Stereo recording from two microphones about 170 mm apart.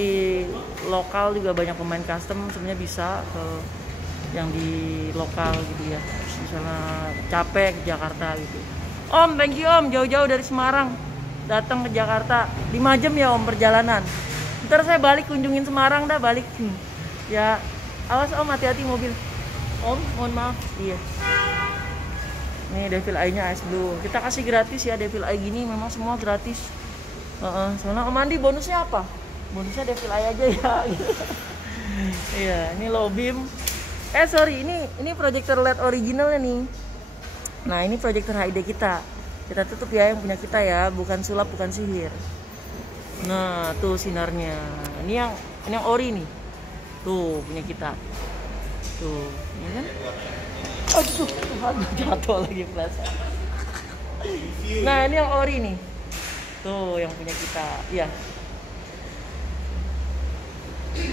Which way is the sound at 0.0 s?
10° right (ahead or behind).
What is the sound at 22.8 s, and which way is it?
Speech, 10° right (ahead or behind).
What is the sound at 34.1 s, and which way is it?
Speech, 5° right (ahead or behind).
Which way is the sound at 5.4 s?
10° right (ahead or behind).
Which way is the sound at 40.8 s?
20° right (ahead or behind).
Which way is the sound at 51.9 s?
5° right (ahead or behind).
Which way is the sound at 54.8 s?
5° left (ahead or behind).